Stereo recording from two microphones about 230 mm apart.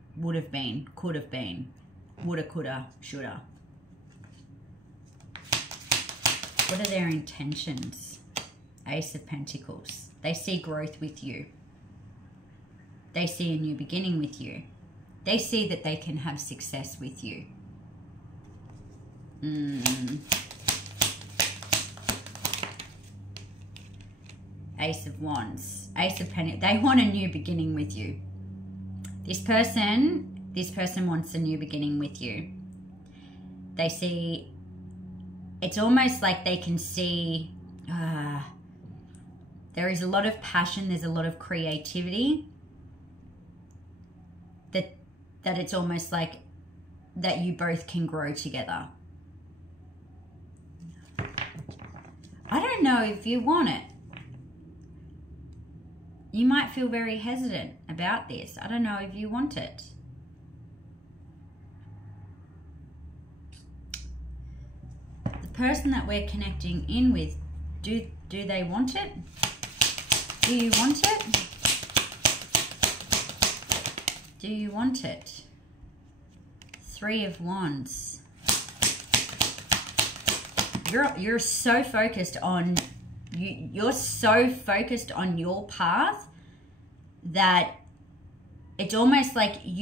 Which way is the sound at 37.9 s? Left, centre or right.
Centre.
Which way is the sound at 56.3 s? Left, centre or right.
Centre.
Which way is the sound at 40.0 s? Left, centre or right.
Centre.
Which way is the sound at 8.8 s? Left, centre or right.
Centre.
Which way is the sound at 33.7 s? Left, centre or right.
Centre.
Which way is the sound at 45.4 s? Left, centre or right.
Centre.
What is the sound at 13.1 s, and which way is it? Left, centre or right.
A woman's voice, centre.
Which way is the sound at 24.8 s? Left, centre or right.
Centre.